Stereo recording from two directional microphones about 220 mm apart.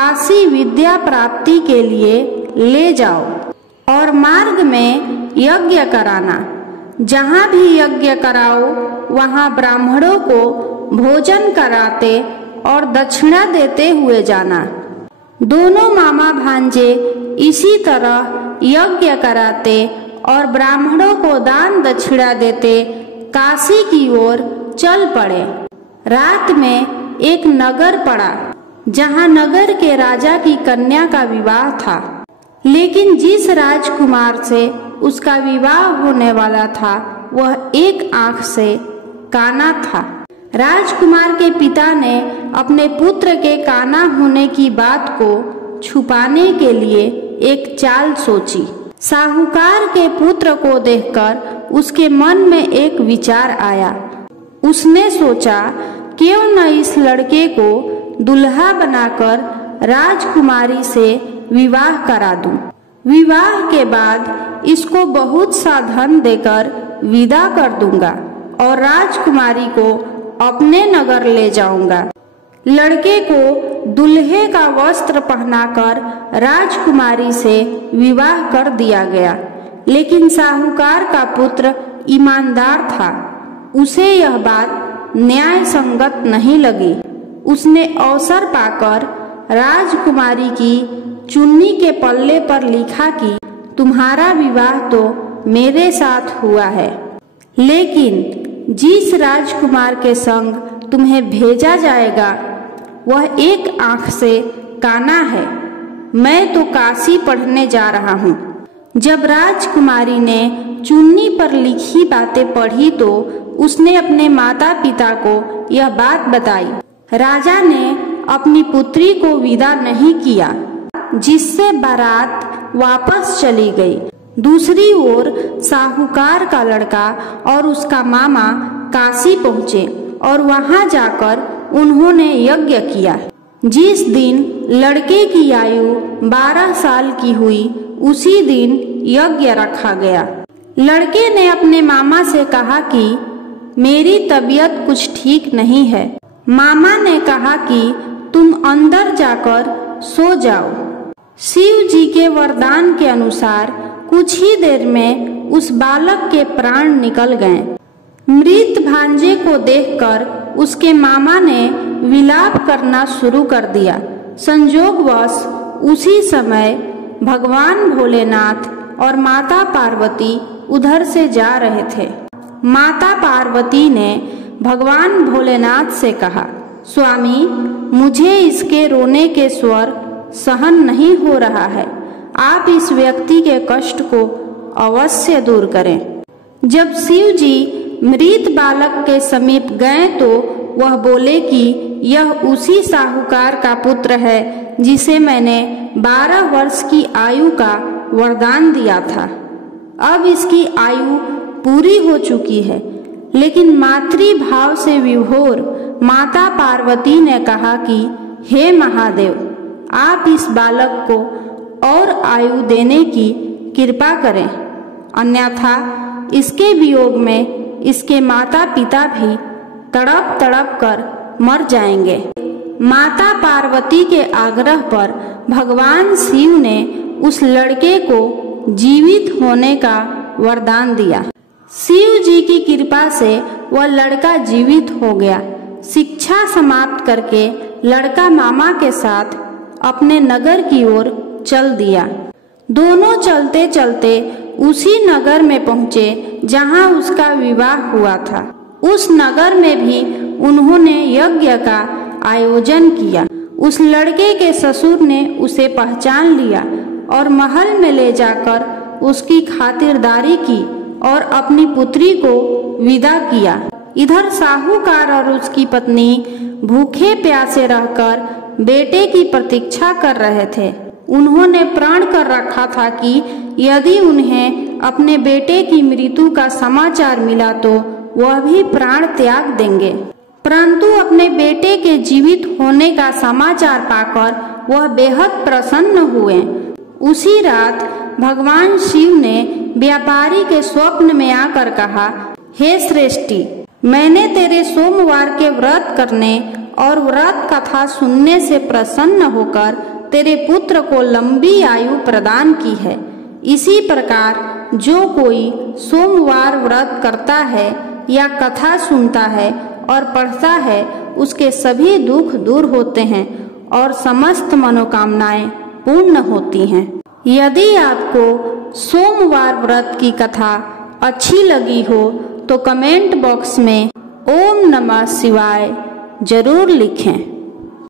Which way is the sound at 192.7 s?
50° right (ahead or behind).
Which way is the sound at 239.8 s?
50° right (ahead or behind).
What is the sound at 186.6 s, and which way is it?
A woman's voice, 50° right (ahead or behind).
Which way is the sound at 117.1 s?
55° right (ahead or behind).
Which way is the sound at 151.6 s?
50° right (ahead or behind).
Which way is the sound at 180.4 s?
50° right (ahead or behind).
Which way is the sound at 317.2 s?
50° right (ahead or behind).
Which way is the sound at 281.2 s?
50° right (ahead or behind).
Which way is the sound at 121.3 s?
55° right (ahead or behind).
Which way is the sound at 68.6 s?
50° right (ahead or behind).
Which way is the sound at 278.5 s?
55° right (ahead or behind).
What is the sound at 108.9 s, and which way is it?
A woman's voice, 50° right (ahead or behind).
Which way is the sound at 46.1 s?
50° right (ahead or behind).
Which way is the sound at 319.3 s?
50° right (ahead or behind).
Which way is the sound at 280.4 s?
50° right (ahead or behind).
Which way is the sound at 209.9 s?
50° right (ahead or behind).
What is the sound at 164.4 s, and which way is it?
A woman's voice, 50° right (ahead or behind).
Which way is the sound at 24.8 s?
55° right (ahead or behind).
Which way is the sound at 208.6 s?
50° right (ahead or behind).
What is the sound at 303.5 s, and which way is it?
A woman's voice, 50° right (ahead or behind).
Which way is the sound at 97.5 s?
50° right (ahead or behind).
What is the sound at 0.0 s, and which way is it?
A woman's voice, 50° right (ahead or behind).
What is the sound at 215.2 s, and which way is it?
A woman's voice, 50° right (ahead or behind).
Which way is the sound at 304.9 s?
50° right (ahead or behind).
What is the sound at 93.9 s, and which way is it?
A woman's voice, 55° right (ahead or behind).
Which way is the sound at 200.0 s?
50° right (ahead or behind).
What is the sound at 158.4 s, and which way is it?
A woman's voice, 50° right (ahead or behind).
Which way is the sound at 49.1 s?
50° right (ahead or behind).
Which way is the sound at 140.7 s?
55° right (ahead or behind).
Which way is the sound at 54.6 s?
50° right (ahead or behind).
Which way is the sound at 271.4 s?
55° right (ahead or behind).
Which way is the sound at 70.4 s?
50° right (ahead or behind).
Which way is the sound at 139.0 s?
50° right (ahead or behind).